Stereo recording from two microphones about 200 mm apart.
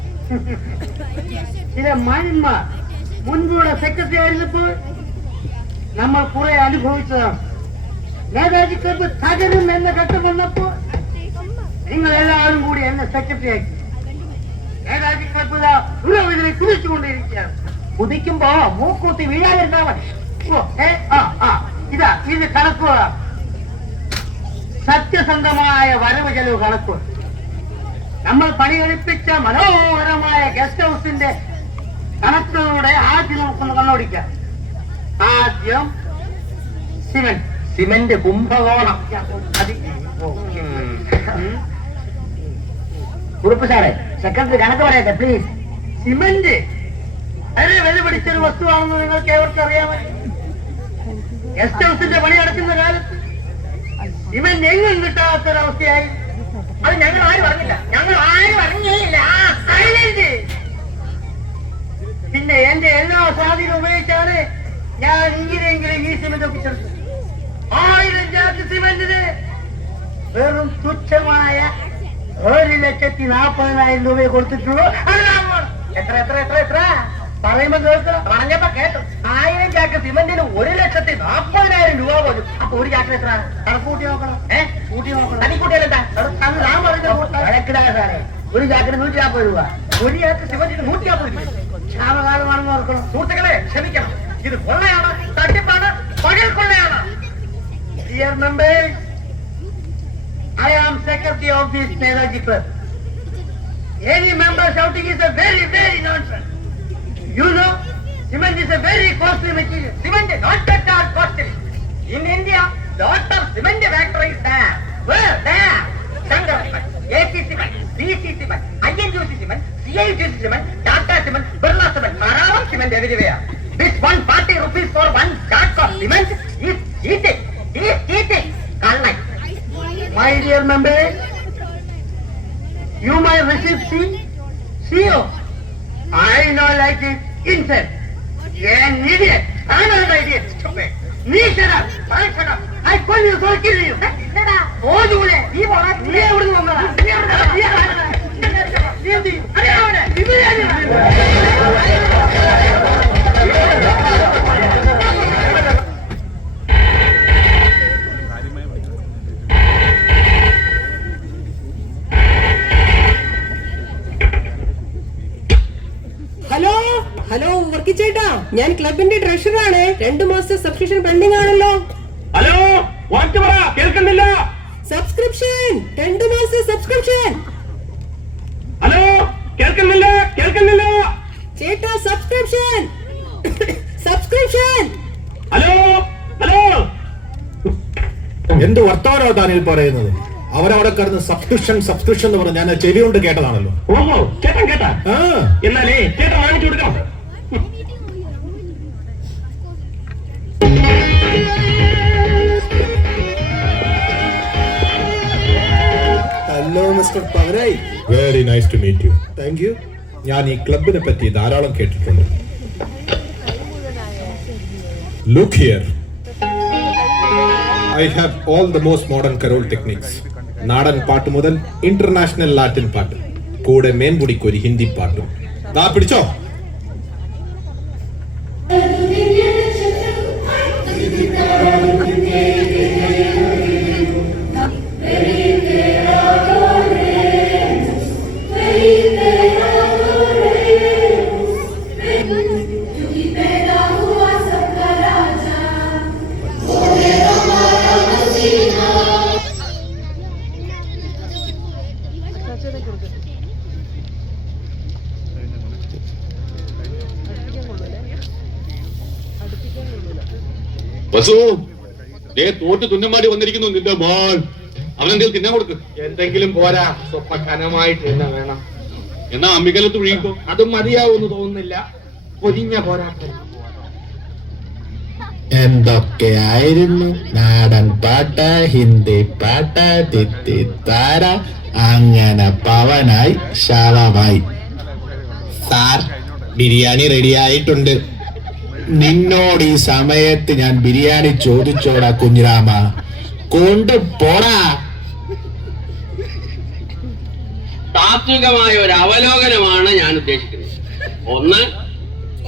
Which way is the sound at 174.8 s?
40° right (ahead or behind).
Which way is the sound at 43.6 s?
45° right (ahead or behind).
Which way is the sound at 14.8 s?
45° right (ahead or behind).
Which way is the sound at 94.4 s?
45° right (ahead or behind).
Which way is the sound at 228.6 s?
40° right (ahead or behind).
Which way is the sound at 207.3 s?
40° right (ahead or behind).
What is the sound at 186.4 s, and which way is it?
Music, 45° right (ahead or behind).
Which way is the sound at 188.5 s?
45° right (ahead or behind).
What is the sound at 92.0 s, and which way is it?
A man's voice, 45° right (ahead or behind).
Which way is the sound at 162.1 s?
45° right (ahead or behind).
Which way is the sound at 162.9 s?
45° right (ahead or behind).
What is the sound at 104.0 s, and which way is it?
Speech, 45° right (ahead or behind).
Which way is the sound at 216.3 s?
40° right (ahead or behind).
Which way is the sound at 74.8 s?
45° right (ahead or behind).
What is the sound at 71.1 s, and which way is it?
A man's voice, 45° right (ahead or behind).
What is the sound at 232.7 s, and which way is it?
Music, 40° right (ahead or behind).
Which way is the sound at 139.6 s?
45° right (ahead or behind).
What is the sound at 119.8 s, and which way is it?
Chuckle, 45° right (ahead or behind).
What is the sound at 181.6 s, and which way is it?
A woman's voice, 45° right (ahead or behind).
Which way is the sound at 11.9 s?
45° right (ahead or behind).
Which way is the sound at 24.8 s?
45° right (ahead or behind).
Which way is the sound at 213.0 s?
40° right (ahead or behind).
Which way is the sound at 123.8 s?
45° right (ahead or behind).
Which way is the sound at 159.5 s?
45° right (ahead or behind).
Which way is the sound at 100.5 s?
45° right (ahead or behind).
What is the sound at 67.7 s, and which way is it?
A man's voice, 45° right (ahead or behind).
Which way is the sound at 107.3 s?
45° right (ahead or behind).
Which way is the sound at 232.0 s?
40° right (ahead or behind).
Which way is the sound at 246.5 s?
35° right (ahead or behind).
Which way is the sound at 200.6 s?
45° right (ahead or behind).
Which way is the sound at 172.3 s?
45° right (ahead or behind).